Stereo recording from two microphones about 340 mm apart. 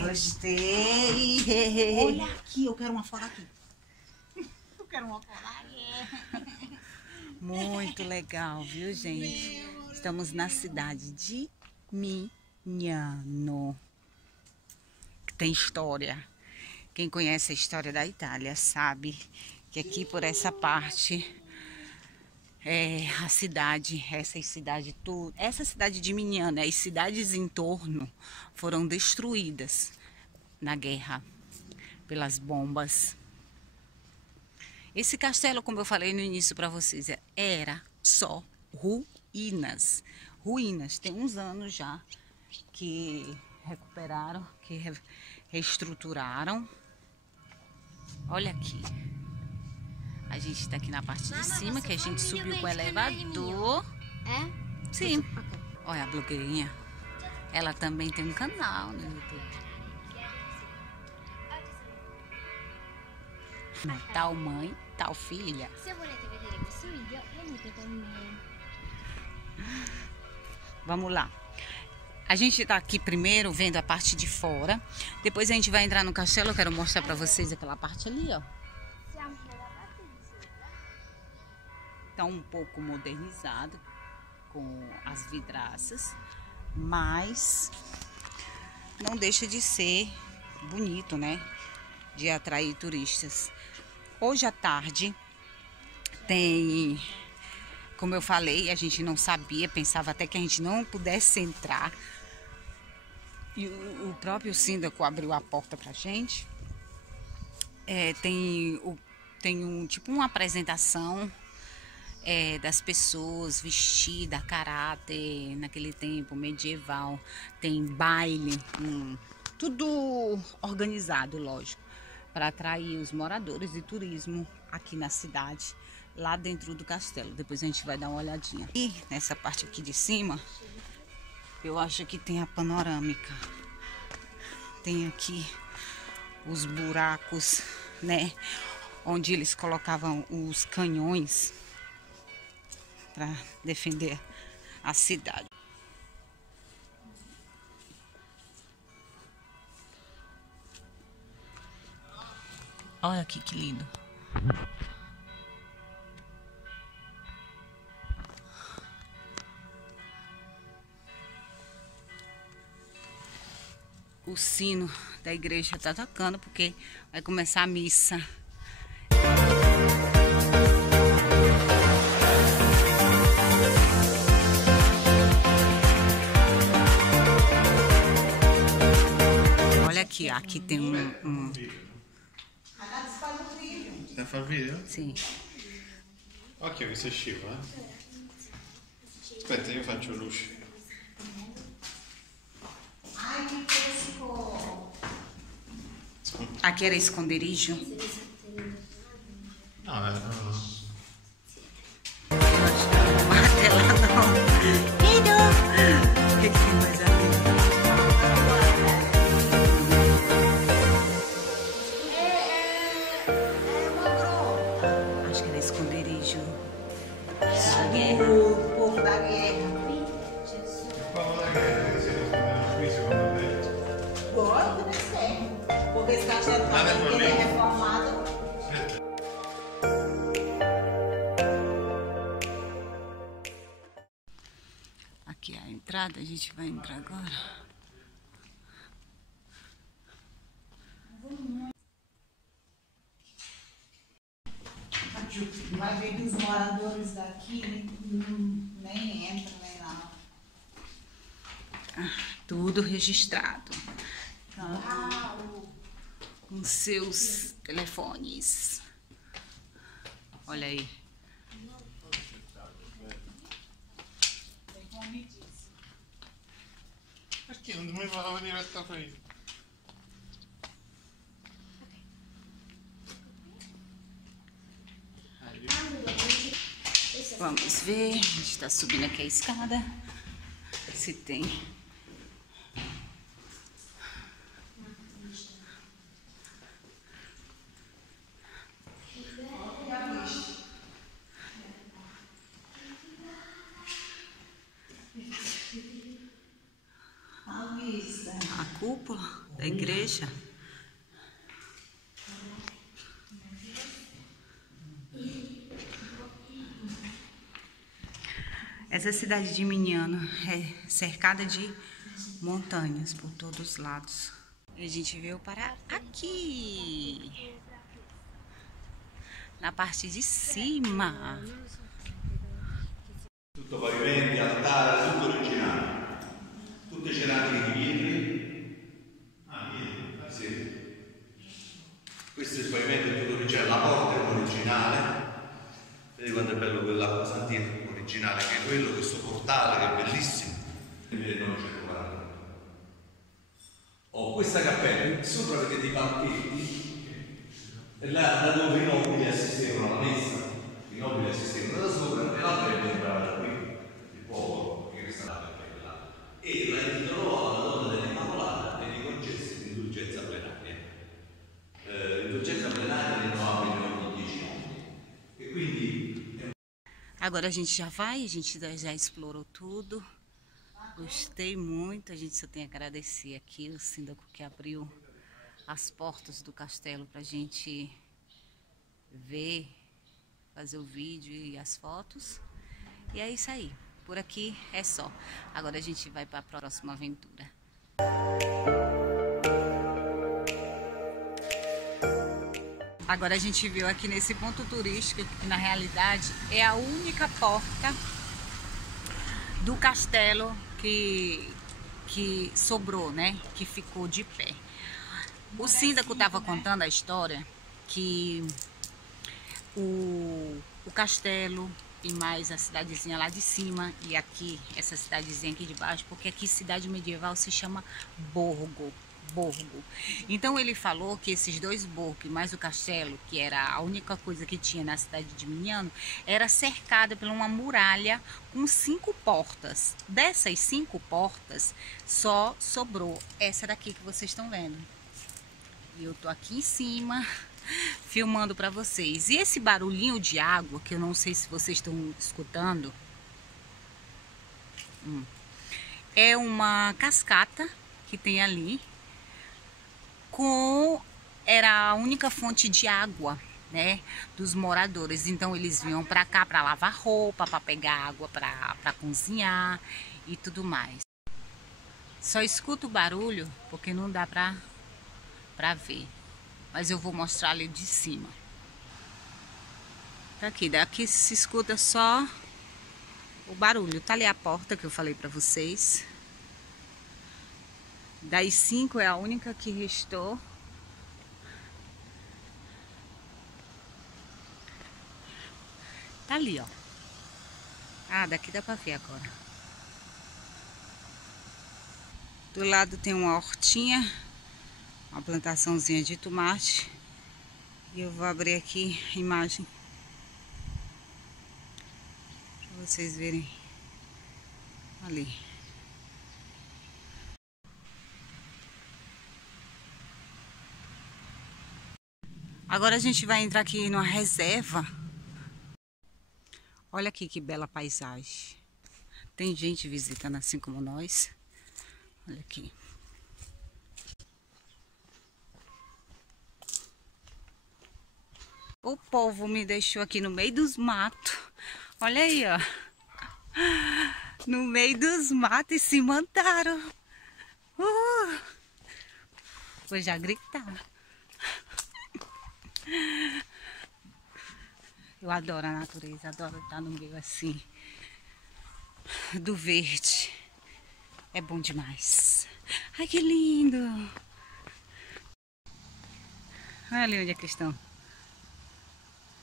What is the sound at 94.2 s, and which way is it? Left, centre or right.
Speech, centre.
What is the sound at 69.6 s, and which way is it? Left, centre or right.
Music, centre.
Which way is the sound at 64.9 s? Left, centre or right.
Centre.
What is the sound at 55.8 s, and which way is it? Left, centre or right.
Speech, centre.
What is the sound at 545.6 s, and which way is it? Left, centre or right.
Speech, centre.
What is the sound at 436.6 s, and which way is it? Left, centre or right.
Speech, centre.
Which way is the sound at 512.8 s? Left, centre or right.
Centre.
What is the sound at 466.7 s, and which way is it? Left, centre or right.
A man's voice, centre.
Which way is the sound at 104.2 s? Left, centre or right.
Centre.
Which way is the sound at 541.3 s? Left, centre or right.
Centre.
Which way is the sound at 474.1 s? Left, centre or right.
Left.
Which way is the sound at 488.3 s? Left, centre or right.
Left.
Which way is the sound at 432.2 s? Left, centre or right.
Centre.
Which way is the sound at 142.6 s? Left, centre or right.
Centre.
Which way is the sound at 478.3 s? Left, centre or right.
Centre.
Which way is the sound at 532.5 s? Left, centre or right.
Centre.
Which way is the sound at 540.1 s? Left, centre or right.
Left.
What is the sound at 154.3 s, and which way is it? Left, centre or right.
Music, left.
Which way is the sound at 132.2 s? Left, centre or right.
Right.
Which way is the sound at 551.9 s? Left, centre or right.
Centre.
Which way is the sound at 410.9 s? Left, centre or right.
Centre.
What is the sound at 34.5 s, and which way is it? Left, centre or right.
A woman's voice, centre.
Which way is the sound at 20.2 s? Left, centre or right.
Centre.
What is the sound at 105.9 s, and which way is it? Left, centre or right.
Speech, centre.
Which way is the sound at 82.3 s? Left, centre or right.
Left.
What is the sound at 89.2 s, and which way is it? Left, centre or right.
Speech, centre.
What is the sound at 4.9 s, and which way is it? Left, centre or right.
A woman's voice, centre.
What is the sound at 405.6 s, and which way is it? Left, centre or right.
Speech, centre.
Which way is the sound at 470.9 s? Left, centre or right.
Centre.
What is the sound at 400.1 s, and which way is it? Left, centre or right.
Speech, centre.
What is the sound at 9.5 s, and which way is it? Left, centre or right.
Speech, left.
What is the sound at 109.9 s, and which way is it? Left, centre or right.
Speech, centre.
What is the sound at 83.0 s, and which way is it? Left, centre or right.
Speech, left.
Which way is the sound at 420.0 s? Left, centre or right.
Centre.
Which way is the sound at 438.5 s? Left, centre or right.
Right.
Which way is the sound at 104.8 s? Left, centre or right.
Right.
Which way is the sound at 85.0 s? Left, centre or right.
Left.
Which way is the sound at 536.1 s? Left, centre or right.
Centre.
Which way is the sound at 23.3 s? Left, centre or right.
Centre.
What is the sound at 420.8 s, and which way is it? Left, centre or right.
Speech, centre.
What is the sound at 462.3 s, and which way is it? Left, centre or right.
Speech, centre.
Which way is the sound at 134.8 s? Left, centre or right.
Centre.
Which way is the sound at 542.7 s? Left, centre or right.
Centre.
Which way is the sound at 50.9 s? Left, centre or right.
Centre.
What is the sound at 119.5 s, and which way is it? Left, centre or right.
Speech, centre.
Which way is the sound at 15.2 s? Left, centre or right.
Centre.